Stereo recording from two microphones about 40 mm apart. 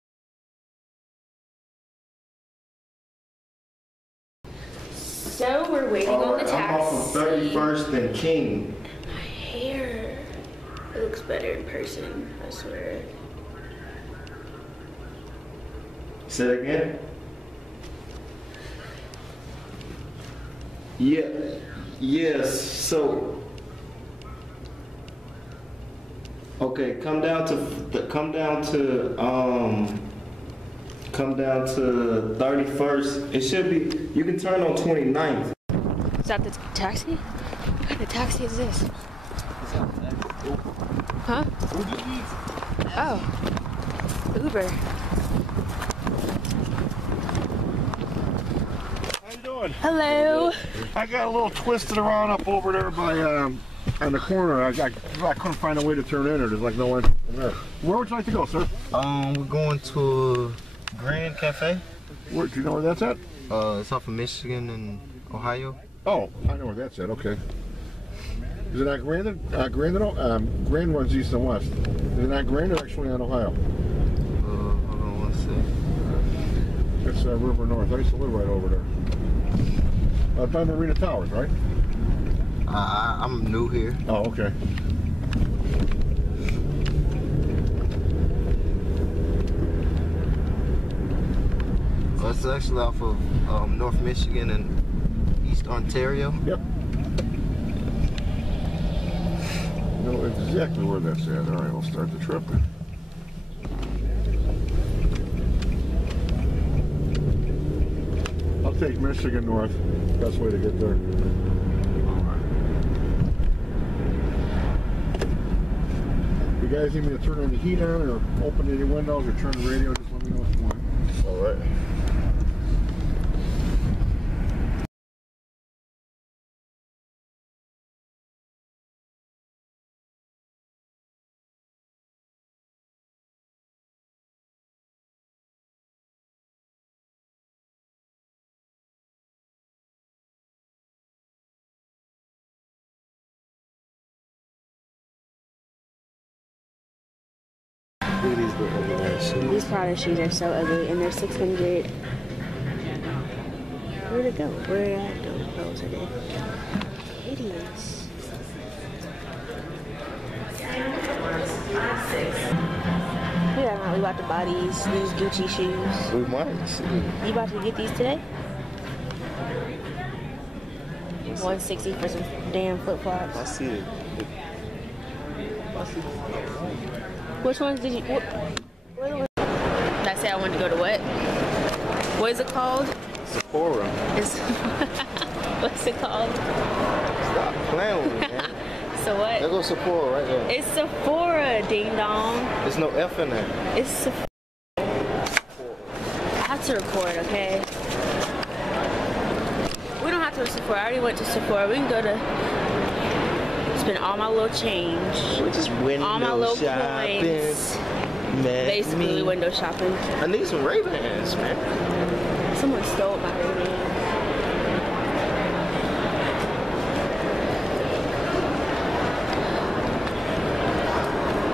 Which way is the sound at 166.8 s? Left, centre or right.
Centre.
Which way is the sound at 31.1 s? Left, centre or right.
Centre.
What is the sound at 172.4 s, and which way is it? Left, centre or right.
A woman's voice, right.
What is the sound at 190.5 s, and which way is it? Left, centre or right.
Speech, centre.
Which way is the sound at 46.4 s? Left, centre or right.
Centre.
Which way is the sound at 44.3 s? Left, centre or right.
Centre.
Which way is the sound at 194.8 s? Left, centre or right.
Centre.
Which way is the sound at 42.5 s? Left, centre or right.
Centre.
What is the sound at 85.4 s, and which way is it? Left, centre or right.
Vehicle, centre.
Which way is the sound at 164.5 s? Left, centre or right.
Right.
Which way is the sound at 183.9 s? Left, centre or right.
Centre.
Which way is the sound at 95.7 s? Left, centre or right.
Centre.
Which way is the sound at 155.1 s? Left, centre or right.
Centre.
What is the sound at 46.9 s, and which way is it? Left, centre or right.
Clip-clop, centre.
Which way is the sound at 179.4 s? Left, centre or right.
Centre.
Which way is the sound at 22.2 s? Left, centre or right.
Centre.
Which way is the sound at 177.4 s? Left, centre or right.
Centre.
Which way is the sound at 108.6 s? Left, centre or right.
Centre.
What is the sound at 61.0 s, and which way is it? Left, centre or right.
Speech, centre.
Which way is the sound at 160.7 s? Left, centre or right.
Centre.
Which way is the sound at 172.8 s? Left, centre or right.
Centre.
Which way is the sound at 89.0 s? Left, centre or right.
Centre.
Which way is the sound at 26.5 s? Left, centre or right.
Centre.